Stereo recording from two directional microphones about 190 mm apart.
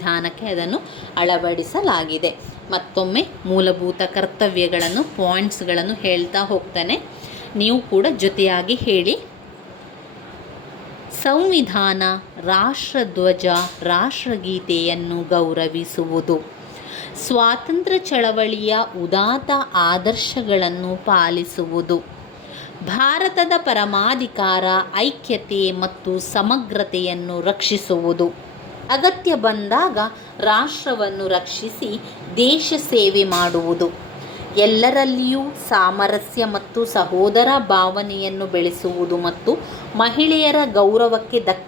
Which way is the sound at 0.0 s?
45° left (ahead or behind).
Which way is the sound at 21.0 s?
45° left (ahead or behind).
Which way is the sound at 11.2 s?
40° left (ahead or behind).